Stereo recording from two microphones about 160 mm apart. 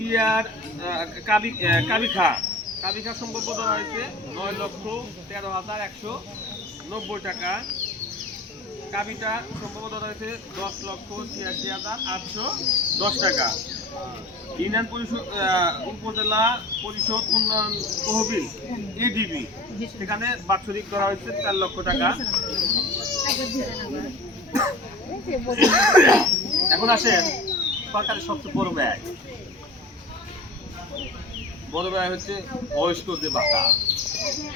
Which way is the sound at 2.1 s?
10° right (ahead or behind).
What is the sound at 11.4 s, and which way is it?
Speech, 20° right (ahead or behind).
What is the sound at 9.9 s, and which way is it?
Speech, 20° right (ahead or behind).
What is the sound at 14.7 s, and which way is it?
Speech, 25° right (ahead or behind).